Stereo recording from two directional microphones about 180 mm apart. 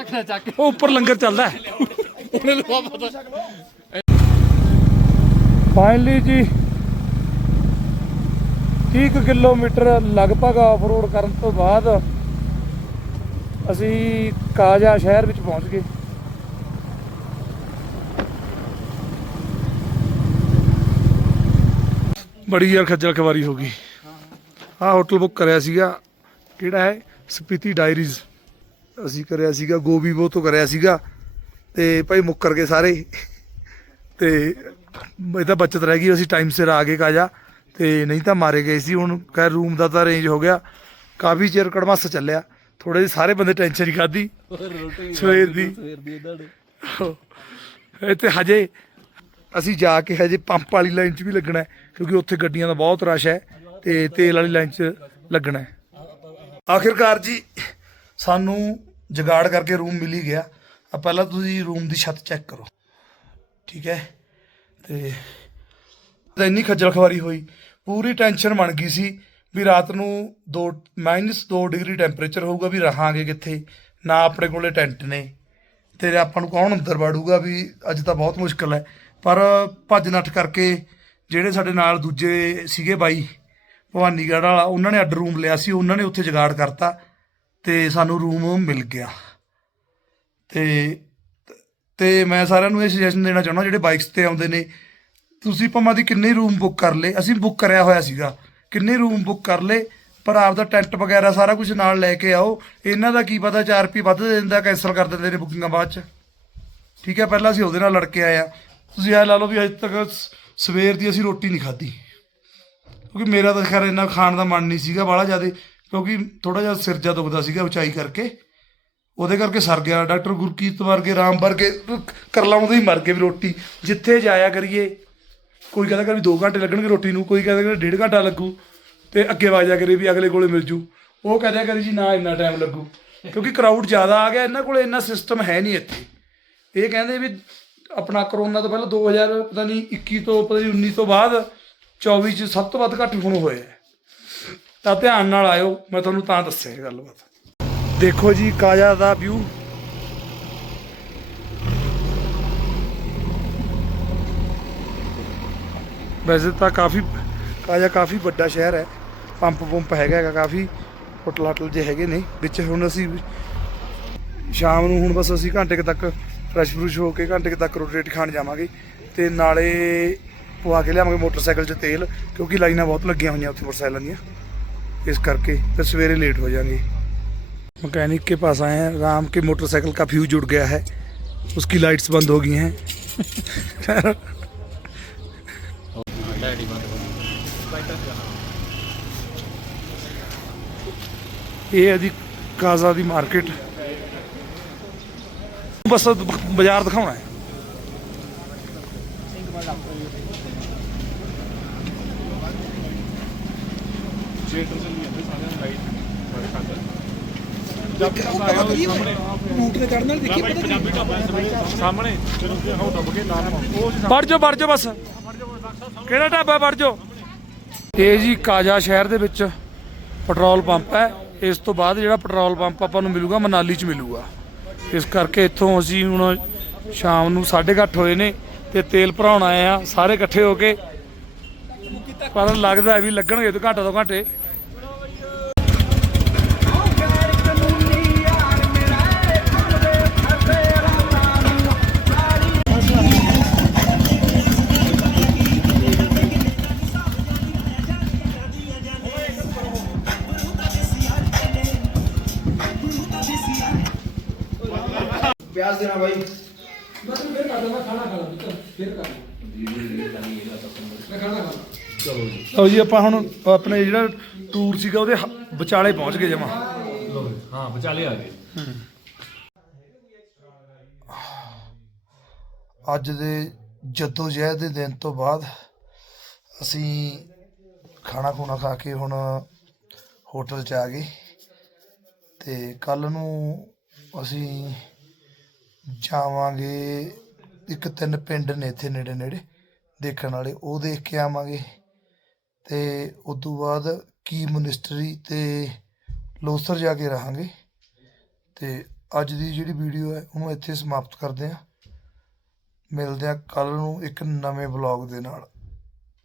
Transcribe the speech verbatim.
ਉਹ ਉੱਪਰ ਲੰਗਰ ਚੱਲਦਾ ਫਾਈਨਲੀ ਜੀ ਤੀਹ ਕਿਲੋਮੀਟਰ ਲਗਭਗ ਆਫ ਰੋਡ ਕਰਨ ਤੋਂ ਬਾਅਦ ਅਸੀਂ ਕਾਜਾ ਸ਼ਹਿਰ ਵਿੱਚ ਪਹੁੰਚ ਗਏ। ਬੜੀ ਯਾਰ ਖੱਜਲ ਖਵਾਰੀ ਹੋ ਗਈ। ਆਹ ਹੋਟਲ ਬੁੱਕ ਕਰਿਆ ਸੀਗਾ, ਕਿਹੜਾ ਹੈ ਸਪੀਤੀ ਡਾਇਰੀਜ਼। ਅਸੀਂ ਕਰਿਆ ਸੀਗਾ ਗੋਬੀਬੋ ਤੋਂ ਕਰਿਆ ਸੀਗਾ ਤੇ ਭਾਈ ਮੁੱਕਰ ਗਏ ਸਾਰੇ ਤੇ ਇਹ ਤਾਂ ਬੱਚਤ ਰਹਿ ਗਈ। ਅਸੀਂ ਟਾਈਮ ਸਿਰ ਆ ਗਏ ਕਾਜਾ ਤੇ ਨਹੀਂ ਤਾਂ ਮਾਰੇ ਗਏ ਸੀ। ਹੁਣ ਖੈਰ ਰੂਮ ਦਾ ਤਾਂ ਅਰੇਂਜ ਹੋ ਗਿਆ, ਕਾਫੀ ਚਿਰ ਕੜਮਾਸ ਚੱਲਿਆ। ਥੋੜੇ ਜਿਹੇ ਸਾਰੇ ਬੰਦੇ ਟੈਨਸ਼ਨ ਹੀ ਖਾਧੀ ਸਵੇਰ ਦੀ। ਇੱਥੇ ਹਜੇ ਅਸੀਂ ਜਾ ਕੇ ਹਜੇ ਪੰਪ ਵਾਲੀ ਲਾਈਨ 'ਚ ਵੀ ਲੱਗਣਾ ਕਿਉਂਕਿ ਉੱਥੇ ਗੱਡੀਆਂ ਦਾ ਬਹੁਤ ਰਸ਼ ਹੈ ਤੇ ਤੇਲ ਵਾਲੀ ਲਾਈਨ 'ਚ ਲੱਗਣਾ। ਆਖਿਰਕਾਰ ਜੀ ਸਾਨੂੰ ਜੁਗਾੜ ਕਰਕੇ ਰੂਮ ਮਿਲ ਹੀ ਗਿਆ। ਪਹਿਲਾਂ ਤੁਸੀਂ ਰੂਮ ਦੀ ਛੱਤ ਚੈੱਕ ਕਰੋ, ਠੀਕ ਹੈ। ਤੇ ਇੰਨੀ ਖੱਜਲ ਖਵਾਰੀ ਹੋਈ, ਪੂਰੀ ਟੈਨਸ਼ਨ ਬਣ ਗਈ ਸੀ ਵੀ ਰਾਤ ਨੂੰ ਦੋ ਮਾਈਨਸ ਦੋ ਡਿਗਰੀ ਟੈਂਪਰੇਚਰ ਹੋਊਗਾ, ਵੀ ਰਹਾਂਗੇ ਕਿੱਥੇ, ਨਾ ਆਪਣੇ ਕੋਲੇ ਟੈਂਟ ਨੇ ਤੇ ਆਪਾਂ ਨੂੰ ਕੌਣ ਅੰਦਰ ਵਾੜੂਗਾ, ਵੀ ਅੱਜ ਤਾਂ ਬਹੁਤ ਮੁਸ਼ਕਿਲ ਹੈ। ਪਰ ਭੱਜ ਨੱਠ ਕਰਕੇ ਜਿਹੜੇ ਸਾਡੇ ਨਾਲ ਦੂਜੇ ਸੀਗੇ ਬਾਈ ਭਵਾਨੀਗੜ੍ਹ ਵਾਲਾ, ਉਹਨਾਂ ਨੇ ਅੱਡ ਰੂਮ ਲਿਆ ਸੀ, ਉਹਨਾਂ ਨੇ ਉੱਥੇ ਜੁਗਾੜ ਕਰਤਾ ਤੇ ਸਾਨੂੰ ਰੂਮ ਮਿਲ ਗਿਆ। ਤੇ ਤੇ ਮੈਂ ਸਾਰਿਆਂ ਨੂੰ ਇਹ ਸੁਜੈਸ਼ਨ ਦੇਣਾ ਚਾਹੁੰਦਾ ਜਿਹੜੇ ਬਾਈਕਸ 'ਤੇ ਆਉਂਦੇ ਨੇ, ਤੁਸੀਂ ਭਾਵੇਂ ਦੀ ਕਿੰਨੇ ਰੂਮ ਬੁੱਕ ਕਰ ਲਏ, ਅਸੀਂ ਬੁੱਕ ਕਰਿਆ ਹੋਇਆ ਸੀਗਾ, ਕਿੰਨੇ ਰੂਮ ਬੁੱਕ ਕਰ ਲਏ, ਪਰ ਆਪਦਾ ਟੈਂਟ ਵਗੈਰਾ ਸਾਰਾ ਕੁਝ ਨਾਲ ਲੈ ਕੇ ਆਓ। ਇਹਨਾਂ ਦਾ ਕੀ ਪਤਾ ਚਾਰ ਰੁਪਏ ਵੱਧ ਦੇ ਦਿੰਦਾ, ਕੈਂਸਲ ਕਰ ਦਿੰਦੇ ਨੇ ਬੁਕਿੰਗਾਂ ਬਾਅਦ 'ਚ, ਠੀਕ ਹੈ। ਪਹਿਲਾਂ ਅਸੀਂ ਉਹਦੇ ਨਾਲ ਲੜ ਕੇ ਆਏ ਆ। ਤੁਸੀਂ ਇਹ ਲਾ ਲਓ ਵੀ ਅਜੇ ਤੱਕ ਸਵੇਰ ਦੀ ਅਸੀਂ ਰੋਟੀ ਨਹੀਂ ਖਾਧੀ, ਕਿਉਂਕਿ ਮੇਰਾ ਤਾਂ ਖੈਰ ਇੰਨਾ ਖਾਣ ਦਾ ਮਨ ਨਹੀਂ ਸੀਗਾ ਬਾਹਲਾ ਜ਼ਿਆਦਾ, ਕਿਉਂਕਿ ਥੋੜ੍ਹਾ ਜਿਹਾ ਸਿਰ ਜਿਹਾ ਦੁਖਦਾ ਸੀਗਾ ਉਚਾਈ ਕਰਕੇ, ਉਹਦੇ ਕਰਕੇ ਸਰ ਗਿਆ। ਡਾਕਟਰ ਗੁਰਕੀਰਤ ਵਰਗੇ ਰਾਮ ਵਰਗੇ ਕਰਲਾਉਂਦੇ ਹੀ ਮਰ ਗਏ ਵੀ ਰੋਟੀ ਜਿੱਥੇ ਜਾਇਆ ਕਰੀਏ। ਕੋਈ ਕਹਿੰਦਾ ਕਿ ਵੀ ਦੋ ਘੰਟੇ ਲੱਗਣਗੇ ਰੋਟੀ ਨੂੰ, ਕੋਈ ਕਹਿੰਦਾ ਕਿ ਡੇਢ ਘੰਟਾ ਲੱਗੂ ਅਤੇ ਅੱਗੇ ਵਾਜਿਆ ਕਰੇ ਵੀ ਅਗਲੇ ਕੋਲੇ ਮਿਲ ਜੂ। ਉਹ ਕਹਿੰਦਾ ਕਰੀ ਜੀ ਨਾ ਇੰਨਾ ਟਾਈਮ ਲੱਗੂ, ਕਿਉਂਕਿ ਕਰਾਊਡ ਜ਼ਿਆਦਾ ਆ ਗਿਆ, ਇਹਨਾਂ ਕੋਲ ਇੰਨਾ ਸਿਸਟਮ ਹੈ ਨਹੀਂ ਇੱਥੇ। ਇਹ ਕਹਿੰਦੇ ਵੀ ਆਪਣਾ ਕਰੋਨਾ ਤੋਂ ਪਹਿਲਾਂ ਦੋ ਹਜ਼ਾਰ ਪਤਾ ਨਹੀਂ ਇੱਕੀ ਤੋਂ ਪਤਾ ਨਹੀਂ ਉੱਨੀ ਤੋਂ ਬਾਅਦ ਚੌਵੀ 'ਚ ਸਭ ਤੋਂ ਵੱਧ ਘੱਟ ਹੁਣ ਹੋਇਆ। ਤਾਂ ਧਿਆਨ ਨਾਲ ਆਇਓ, ਮੈਂ ਤੁਹਾਨੂੰ ਤਾਂ ਦੱਸਿਆ ਇਹ ਗੱਲਬਾਤ। ਦੇਖੋ ਜੀ ਕਾਜਾ ਦਾ ਵਿਊ, ਵੈਸੇ ਤਾਂ ਕਾਫੀ ਕਾਜਾ ਕਾਫੀ ਵੱਡਾ ਸ਼ਹਿਰ ਹੈ, ਪੰਪ ਪੰਪ ਹੈਗਾ ਹੈਗਾ ਕਾਫੀ ਹੋਟਲ ਹਾਟਲ ਜੇ ਹੈਗੇ ਨੇ ਵਿੱਚ। ਹੁਣ ਅਸੀਂ ਸ਼ਾਮ ਨੂੰ ਹੁਣ ਬਸ ਅਸੀਂ ਘੰਟੇ ਕੁ ਤੱਕ ਫਰੈਸ਼ ਫਰੂਸ਼ ਹੋ ਕੇ ਘੰਟੇ ਕੁ ਤੱਕ ਰੋਟੀ ਰੇਟੀ ਖਾਣ ਜਾਵਾਂਗੇ। ਅਤੇ ਨਾਲੇ ਪਵਾ ਕੇ ਲਿਆਵਾਂਗੇ ਮੋਟਰਸਾਈਕਲ 'ਚ ਤੇਲ, ਕਿਉਂਕਿ ਲਾਈਨਾਂ ਬਹੁਤ ਲੱਗੀਆਂ ਹੋਈਆਂ ਉੱਥੇ ਮੋਟਰਸਾਈਕਲਾਂ ਦੀਆਂ, ਇਸ करके फिर सवेरे लेट हो जाएंगे। मैकेनिक के पास आए हैं, राम के मोटरसाइकिल का फ्यूज उड़ गया है, उसकी लाइट्स बंद हो गई हैं। ये है जी काजा दी मार्केट, बस बाजार दिखाना है। बढ़ जाओ बढ़ जाओ बस, किहड़ा ढाबा बढ़ जाओ। ये जी काजा शहर दे विच पेट्रोल पंप है। इस तो बाद जिहड़ा पेट्रोल पंप आपां नूं मिलूगा मनाली च मिलूगा। इस करके इत्थों असीं हुण शाम नूं साढ़े अठ होए ने ते तेल भराउण आए आ सारे इकट्ठे हो के, पर लगदा है भी लगणगे तो घंटा दो घंटे। प्याज देना भाई, मैं फिर कर दूंगा, खाना खा लो फिर कर मैं खाना खा चलो जी। तो जी ਆਪਾਂ ਹੁਣ ਆਪਣੇ ਜਿਹੜਾ ਟੂਰ ਸੀਗਾ ਉਹਦੇ ਵਿਚਾਲੇ ਪਹੁੰਚ ਗਏ ਜਮਾ। ਹਾਂ ਵਿਚਾਲੇ ਆ ਗਏ। ਅੱਜ ਦੇ ਜੱਦੋ ਜਹਿਦ ਦੇ ਦਿਨ ਤੋਂ ਬਾਅਦ ਅਸੀਂ ਖਾਣਾ ਖੂਣਾ ਖਾ ਕੇ ਹੁਣ ਹੋਟਲ 'ਚ ਆ ਗਏ ਤੇ ਕੱਲ ਨੂੰ ਅਸੀਂ ਜਾਵਾਂਗੇ ਇੱਕ ਤਿੰਨ ਪਿੰਡ ਨੇ ਇੱਥੇ ਨੇੜੇ ਨੇੜੇ ਦੇਖਣ ਵਾਲੇ, ਉਹ ਦੇਖ ਕੇ ਆਵਾਂਗੇ ਤੇ ਉਸ ਤੋਂ ਬਾਅਦ ਕੀ ਮਨਿਸਟਰੀ ਤੇ ਲੋਸਰ ਜਾ ਕੇ ਰਹਾਂਗੇ। ਤੇ ਅੱਜ ਦੀ ਜਿਹੜੀ ਵੀਡੀਓ ਹੈ ਉਹਨੂੰ ਇੱਥੇ ਸਮਾਪਤ ਕਰਦੇ ਹਾਂ। ਮਿਲਦੇ ਹਾਂ ਕੱਲ੍ਹ ਨੂੰ ਇੱਕ ਨਵੇਂ ਵਲੌਗ ਦੇ ਨਾਲ।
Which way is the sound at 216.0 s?
10° left (ahead or behind).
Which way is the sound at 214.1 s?
25° left (ahead or behind).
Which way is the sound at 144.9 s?
10° left (ahead or behind).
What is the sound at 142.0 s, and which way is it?
A man's voice, 10° left (ahead or behind).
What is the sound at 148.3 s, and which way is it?
Speech, 15° right (ahead or behind).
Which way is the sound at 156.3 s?
10° left (ahead or behind).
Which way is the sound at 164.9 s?
10° left (ahead or behind).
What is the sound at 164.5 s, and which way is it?
A man's voice, 10° left (ahead or behind).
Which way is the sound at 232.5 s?
5° left (ahead or behind).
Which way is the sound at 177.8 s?
Centre (ahead or behind).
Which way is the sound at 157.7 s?
10° right (ahead or behind).